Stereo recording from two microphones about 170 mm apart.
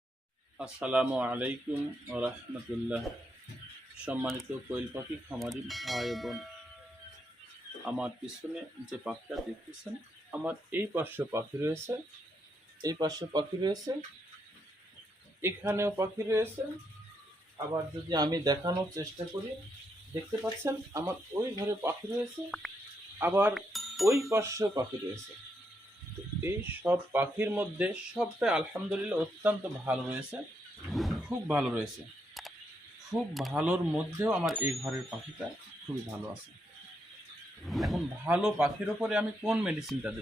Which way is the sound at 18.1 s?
25° right (ahead or behind).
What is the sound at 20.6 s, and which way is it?
Speech, 15° right (ahead or behind).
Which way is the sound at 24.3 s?
15° right (ahead or behind).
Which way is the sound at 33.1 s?
Centre (ahead or behind).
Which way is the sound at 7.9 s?
5° right (ahead or behind).